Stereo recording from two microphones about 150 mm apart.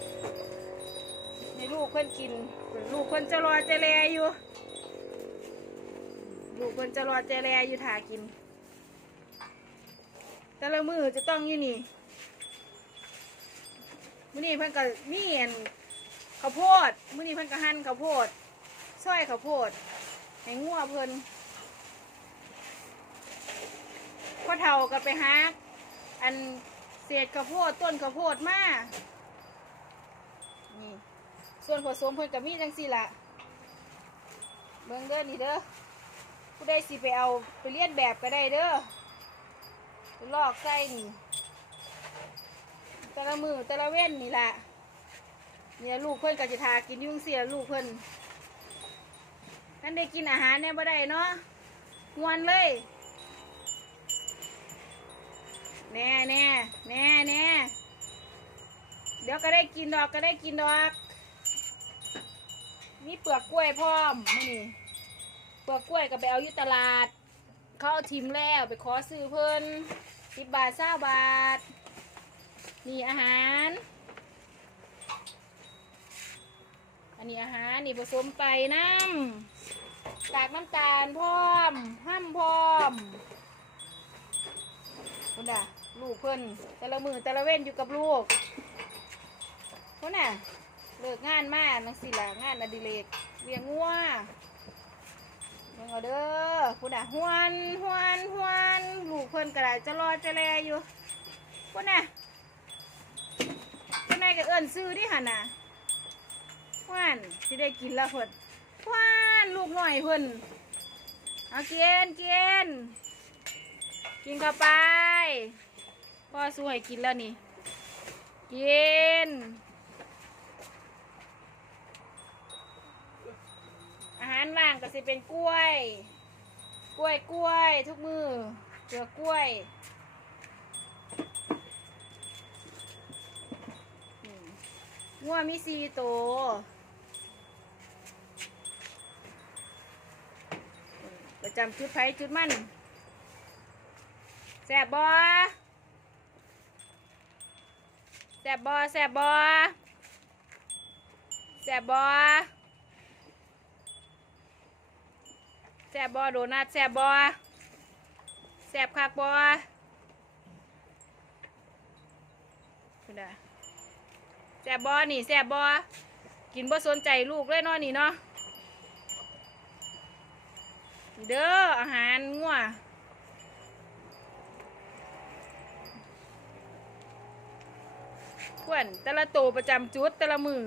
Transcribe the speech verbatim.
ให้ลูกเพิ่นกินลูกเพิ่นจะรอจะแลอยู่ลูกเพิ่นจะรอจะแลอยู่ถ่ากินแต่ละมือจะต้องอยู่นี่มื้อนี้เพิ่นก็มีอันข้าวโพดมื้อนี้เพิ่นก็หั่นข้าวโพดซอยข้าวโพดให้งัวเพิ่นพ่อเฒ่าก็ไปหาอันเศษข้าวโพดต้นข้าวโพดมานี่ส่วนผสมเพิ่นก็มีจังซี่ล่ะเบิ่งเด้อนี่เด้อผู้ใดสิไปเอาไปเลียนแบบก็ได้เด้อลอกใส่นี่แต่ละมือแต่ละเว้นนี่แหละเนี่ยลูกเพิ่นก็จะทากินยุ่งเสียลูกเพิ่นท่านได้กินอาหารเนี่ยบ่ได้เนาะงวนเลยแน่แน่แน่แน่เดี๋ยวก็ได้กินดอกก็ได้กินดอกมีเปลือกกล้วยพร้อมนี่เปลือกกล้วยก็ไปเอาอยู่ตลาดเขาเอาทิมแล้วไปขอซื้อเพิ่นสิบบาทเก้าบาทนี่อาหารอันนี้อาหารนี่ผสมไปน้ำกากน้ำตาลพร้อมห้ำพร้อมคนด่าลูกเพิ่นแต่ละมือแต่ละเว้นอยู่กับลูกคนน่ะเลิกงานมานังสิล่ะงานอดิเรกเลี้ยงงัวเบิ่งเอาเด้อคนน่ะหวนหวนหวนลูกเพิ่นกระไรจะรอจะแลอยู่คนน่ะคนไหนก็เอิ้นซื้อดิหันน่ะหวนที่ได้กินแล้วเพิ่นหวนลูกหน่อยเพิ่นเอาเกินเกินกินเข้าไปพ่อสู้ให้กินแล้วนี่กินอาหารว่างก็สิเป็นกล้วยกล้วยกล้วยทุกมือเกลือกล้วยงัวมีสี่ตัวประจำจุดไผ่จุดมันแสบบอแสบบอแสบบอแสบบอแสบบอโดนัทแสบบอแสบคักบอคุณดาแสบบอนี่แสบบอกินบ่สนใจลูกเลยเนาะนี่เนาะเด้ออาหารงัวขวัญแต่ละโตประจำจุดแต่ละมือ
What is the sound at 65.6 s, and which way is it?
Wind chime, 35° left (ahead or behind).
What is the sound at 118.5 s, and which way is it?
Speech, 5° left (ahead or behind).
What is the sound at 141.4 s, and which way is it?
Speech, 15° left (ahead or behind).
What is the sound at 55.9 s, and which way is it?
Speech, 20° left (ahead or behind).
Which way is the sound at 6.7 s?
20° left (ahead or behind).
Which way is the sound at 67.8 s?
20° left (ahead or behind).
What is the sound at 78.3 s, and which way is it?
Speech, 45° left (ahead or behind).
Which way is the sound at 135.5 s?
20° left (ahead or behind).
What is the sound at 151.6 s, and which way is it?
Speech, centre (ahead or behind).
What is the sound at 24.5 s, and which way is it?
A woman's voice, 20° left (ahead or behind).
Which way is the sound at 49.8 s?
20° left (ahead or behind).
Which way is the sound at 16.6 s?
15° left (ahead or behind).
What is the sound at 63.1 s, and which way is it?
Speech, 30° left (ahead or behind).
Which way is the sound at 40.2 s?
20° left (ahead or behind).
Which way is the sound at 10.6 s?
20° left (ahead or behind).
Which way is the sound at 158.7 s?
Centre (ahead or behind).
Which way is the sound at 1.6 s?
20° left (ahead or behind).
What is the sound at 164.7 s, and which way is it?
Speech, 5° right (ahead or behind).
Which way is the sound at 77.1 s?
30° left (ahead or behind).